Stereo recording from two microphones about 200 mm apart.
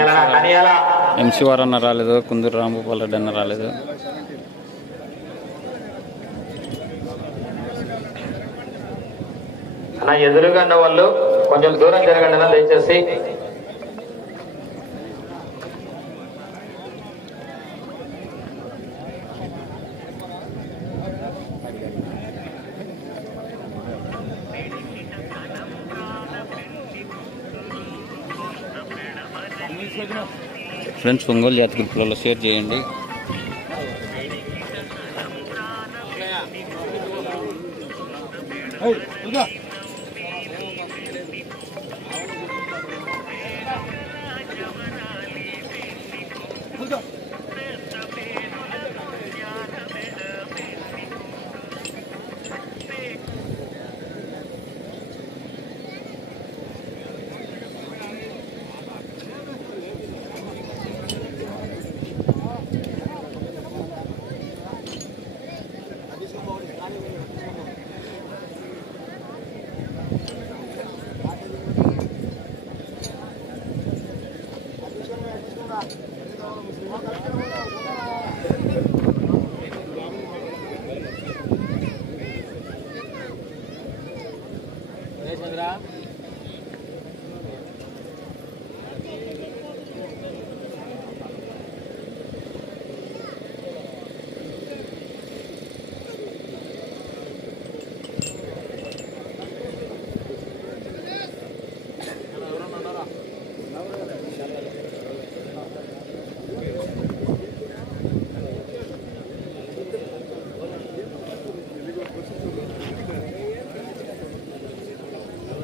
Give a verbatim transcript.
MCR అన్న రాలేదు, కుందూరు రాంభూపాల్ రెడ్డి అన్న రాలేదు. అన్న ఎదురుగా ఉన్న వాళ్ళు కొంచెం దూరం జరగండి అన్న దయచేసి. ఫ్రెండ్స్ ఒంగోలు జాతి గ్రూప్లలో షేర్ చేయండి.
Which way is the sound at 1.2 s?
25° left (ahead or behind).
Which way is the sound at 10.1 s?
45° right (ahead or behind).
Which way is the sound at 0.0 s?
40° right (ahead or behind).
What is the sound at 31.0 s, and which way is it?
Speech, 20° left (ahead or behind).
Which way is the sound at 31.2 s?
40° left (ahead or behind).